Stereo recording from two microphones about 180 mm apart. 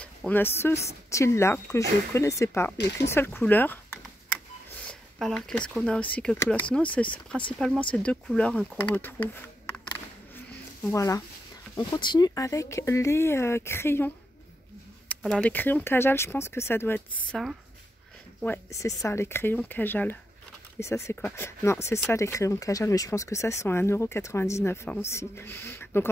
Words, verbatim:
On a ce style-là que je ne connaissais pas. Il n'y a qu'une seule couleur. Alors, qu'est-ce qu'on a aussi que couleur? Sinon, c'est principalement ces deux couleurs hein, qu'on retrouve. Voilà. On continue avec les euh, crayons. Alors, les crayons Kajal, je pense que ça doit être ça. Ouais, c'est ça, les crayons Kajal. Et ça, c'est quoi? Non, c'est ça, les crayons Kajal, mais je pense que ça, sont à un euro quatre-vingt-dix-neuf hein, aussi. Donc,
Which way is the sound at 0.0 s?
10° left (ahead or behind).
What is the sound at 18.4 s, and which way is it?
Speech, 15° left (ahead or behind).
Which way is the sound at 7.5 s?
Centre (ahead or behind).